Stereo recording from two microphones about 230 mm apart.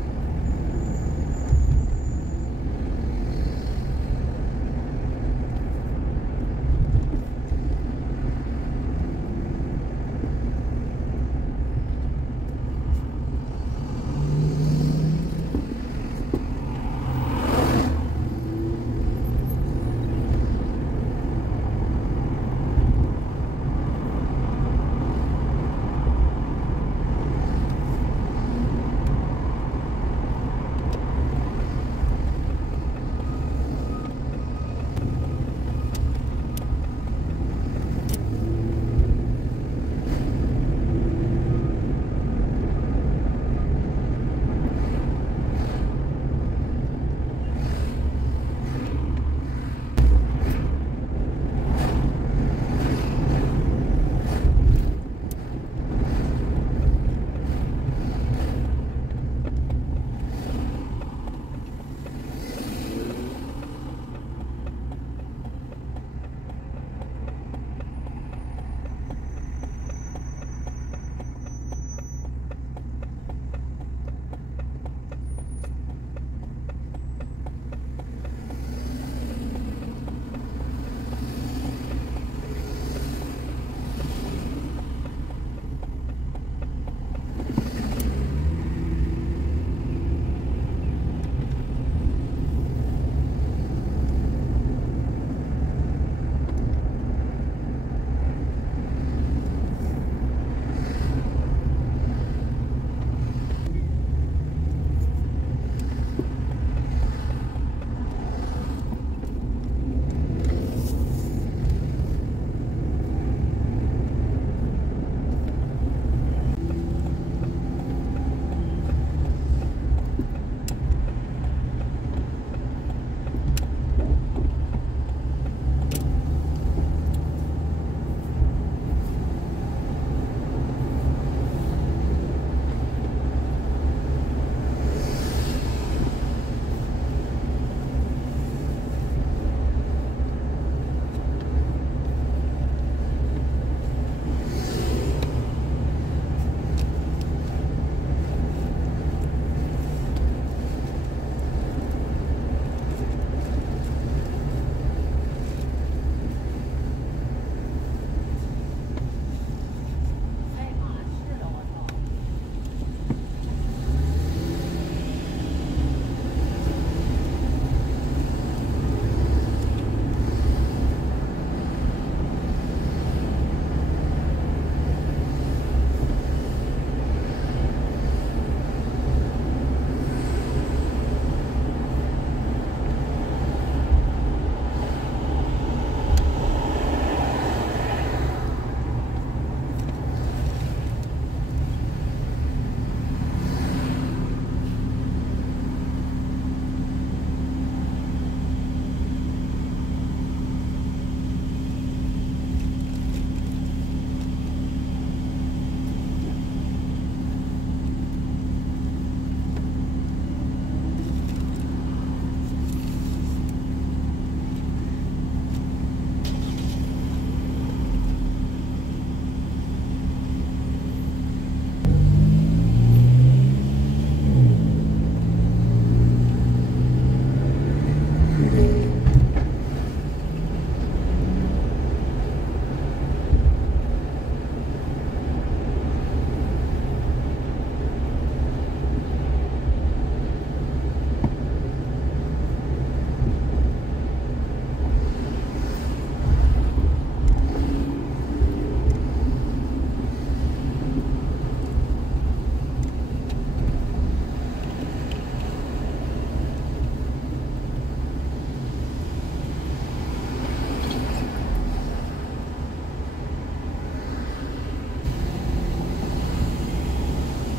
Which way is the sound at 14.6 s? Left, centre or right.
Left.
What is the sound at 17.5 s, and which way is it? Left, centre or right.
Vehicle, left.